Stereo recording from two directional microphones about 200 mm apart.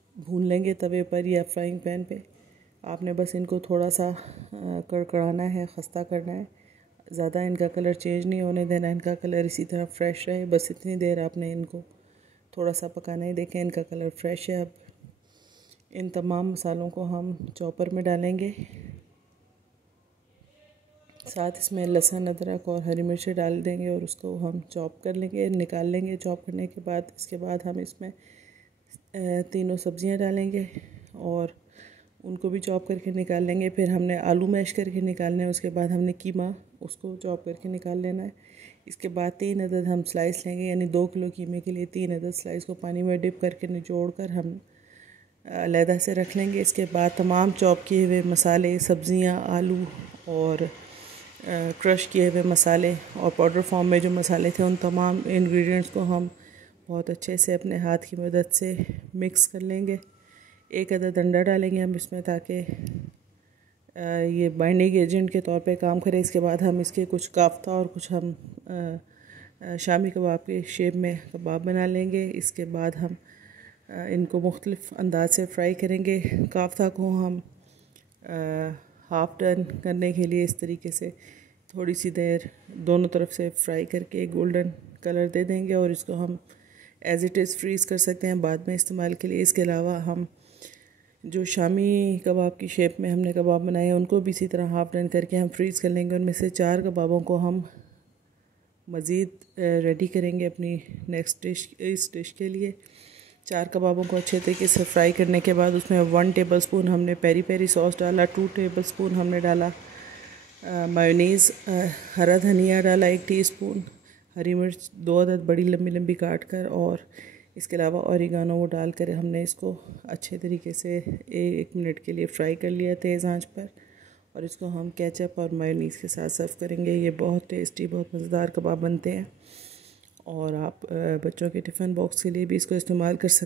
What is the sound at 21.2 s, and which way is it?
Speech, 30° right (ahead or behind).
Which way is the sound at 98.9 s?
40° right (ahead or behind).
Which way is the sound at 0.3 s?
35° right (ahead or behind).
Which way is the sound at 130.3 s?
40° right (ahead or behind).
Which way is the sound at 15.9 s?
35° right (ahead or behind).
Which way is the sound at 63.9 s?
40° right (ahead or behind).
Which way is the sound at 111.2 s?
40° right (ahead or behind).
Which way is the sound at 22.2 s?
30° right (ahead or behind).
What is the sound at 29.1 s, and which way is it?
Speech, 35° right (ahead or behind).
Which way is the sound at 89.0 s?
40° right (ahead or behind).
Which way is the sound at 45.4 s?
35° right (ahead or behind).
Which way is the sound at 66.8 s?
35° right (ahead or behind).